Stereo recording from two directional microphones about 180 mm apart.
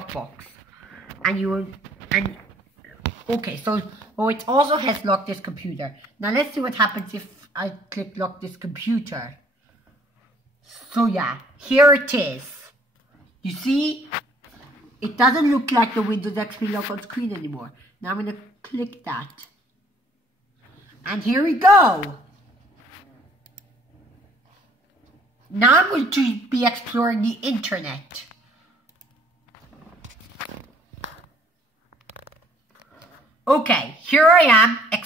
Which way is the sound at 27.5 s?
5° right (ahead or behind).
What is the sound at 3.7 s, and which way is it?
Speech, 10° right (ahead or behind).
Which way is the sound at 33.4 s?
5° left (ahead or behind).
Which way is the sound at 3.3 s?
25° right (ahead or behind).